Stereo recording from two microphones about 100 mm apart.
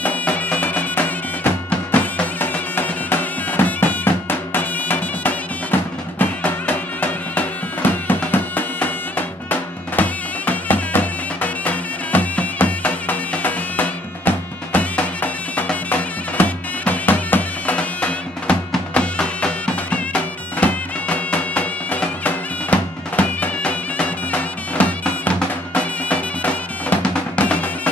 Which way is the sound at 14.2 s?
15° left (ahead or behind).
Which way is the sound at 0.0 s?
15° left (ahead or behind).